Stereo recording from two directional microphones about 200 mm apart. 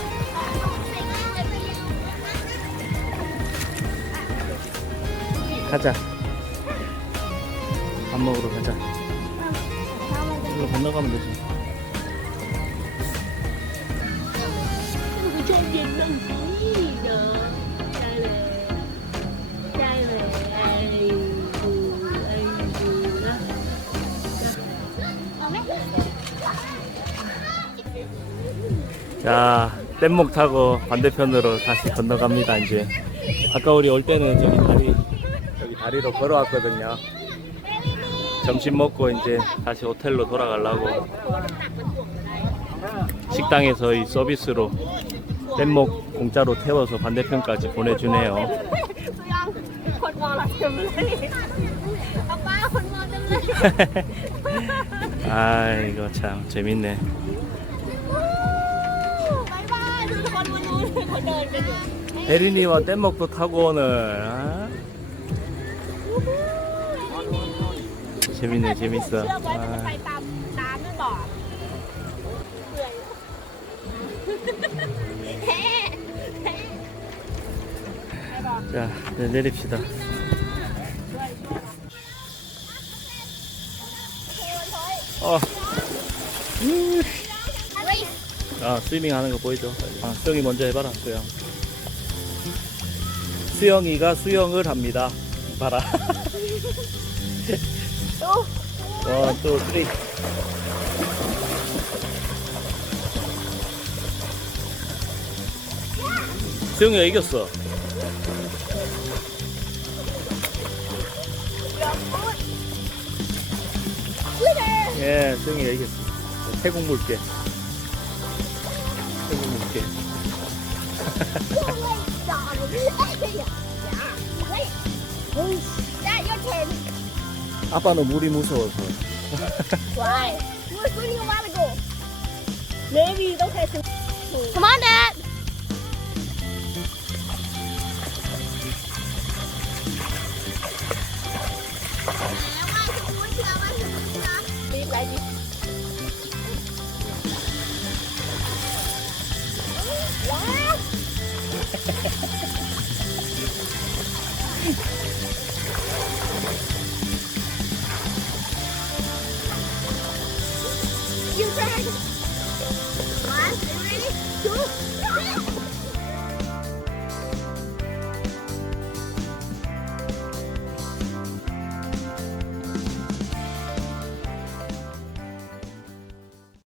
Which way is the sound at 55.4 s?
5° left (ahead or behind).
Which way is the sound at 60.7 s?
25° right (ahead or behind).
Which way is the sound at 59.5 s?
15° right (ahead or behind).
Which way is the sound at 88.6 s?
5° right (ahead or behind).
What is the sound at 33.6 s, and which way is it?
Speech, 25° right (ahead or behind).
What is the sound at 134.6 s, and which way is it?
Speech, 5° right (ahead or behind).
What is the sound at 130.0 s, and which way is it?
A child's voice, 5° right (ahead or behind).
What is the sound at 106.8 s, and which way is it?
Speech, 5° right (ahead or behind).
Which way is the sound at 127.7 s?
15° right (ahead or behind).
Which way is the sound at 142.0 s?
Centre (ahead or behind).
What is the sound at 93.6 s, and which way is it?
Speech, 10° right (ahead or behind).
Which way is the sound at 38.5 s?
Centre (ahead or behind).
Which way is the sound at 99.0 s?
Centre (ahead or behind).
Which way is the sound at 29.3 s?
10° right (ahead or behind).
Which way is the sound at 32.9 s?
50° right (ahead or behind).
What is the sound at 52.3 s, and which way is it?
Vehicle, 15° right (ahead or behind).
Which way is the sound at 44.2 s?
5° right (ahead or behind).